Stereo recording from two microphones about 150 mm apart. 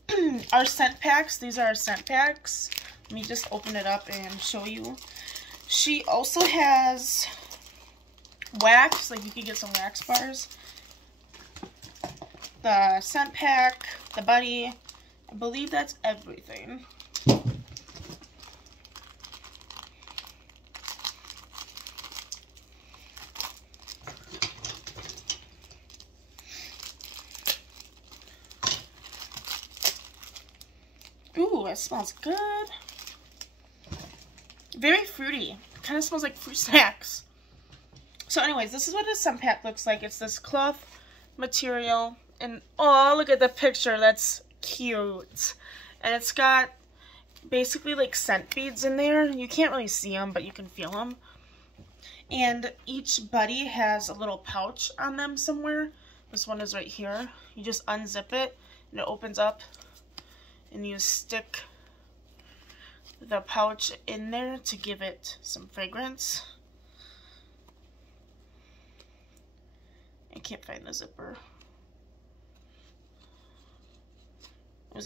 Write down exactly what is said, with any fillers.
our scent packs. These are our scent packs. Let me just open it up and show you. She also has wax, like you can get some wax bars. The scent pack, the buddy. I believe that's everything. Ooh, it smells good. Very fruity. Kind of smells like fruit snacks. So anyways, this is what a scent pack looks like. It's this cloth material. And oh, look at the picture. That's cute. And it's got basically like scent beads in there. You can't really see them, but you can feel them. And each buddy has a little pouch on them somewhere. This one is right here. You just unzip it and it opens up. And you stick the pouch in there to give it some fragrance. I can't find the zipper.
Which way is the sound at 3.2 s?
15° right (ahead or behind).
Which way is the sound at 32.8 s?
15° right (ahead or behind).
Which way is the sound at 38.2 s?
Centre (ahead or behind).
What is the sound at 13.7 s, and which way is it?
Speech, 15° right (ahead or behind).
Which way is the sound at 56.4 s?
10° left (ahead or behind).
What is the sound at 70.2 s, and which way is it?
Speech, centre (ahead or behind).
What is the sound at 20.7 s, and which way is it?
Crumpling, 20° right (ahead or behind).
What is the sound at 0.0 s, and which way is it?
A woman's voice, centre (ahead or behind).